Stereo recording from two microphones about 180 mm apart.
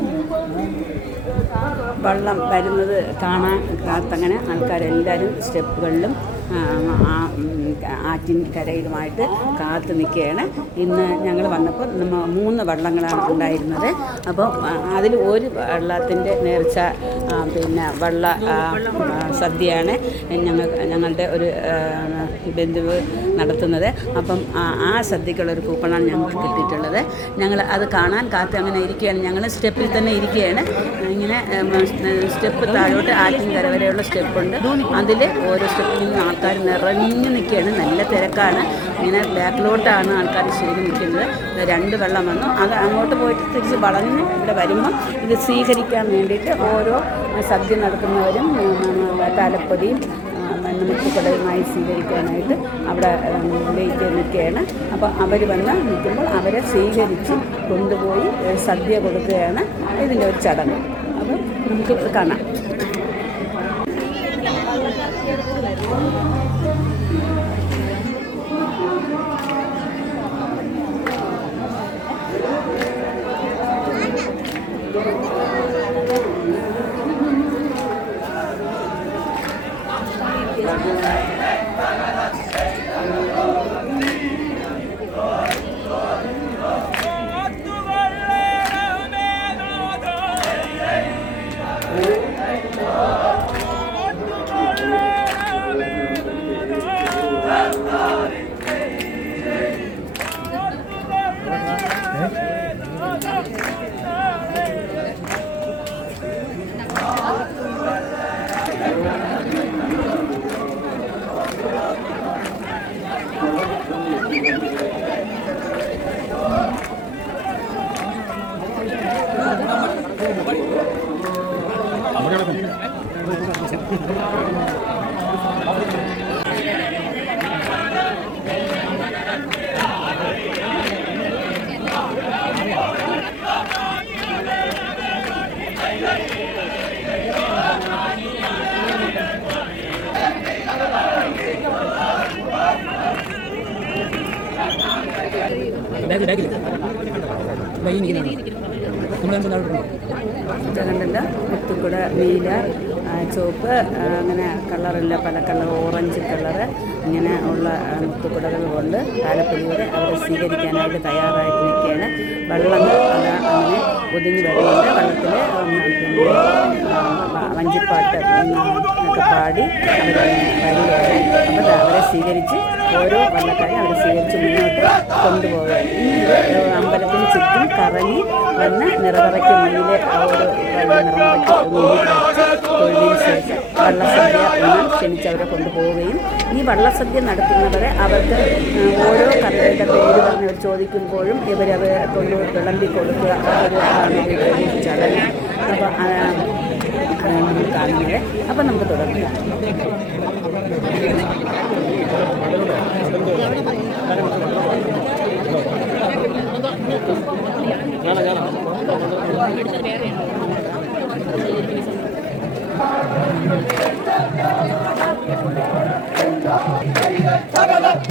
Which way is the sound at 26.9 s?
20° left (ahead or behind).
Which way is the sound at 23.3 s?
15° left (ahead or behind).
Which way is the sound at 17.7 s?
10° left (ahead or behind).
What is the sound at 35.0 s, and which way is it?
A woman's voice, 20° left (ahead or behind).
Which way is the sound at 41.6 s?
15° left (ahead or behind).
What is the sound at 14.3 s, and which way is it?
Speech, 10° left (ahead or behind).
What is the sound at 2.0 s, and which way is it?
Speech, 10° left (ahead or behind).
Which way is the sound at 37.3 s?
20° left (ahead or behind).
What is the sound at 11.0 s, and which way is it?
Speech, 10° left (ahead or behind).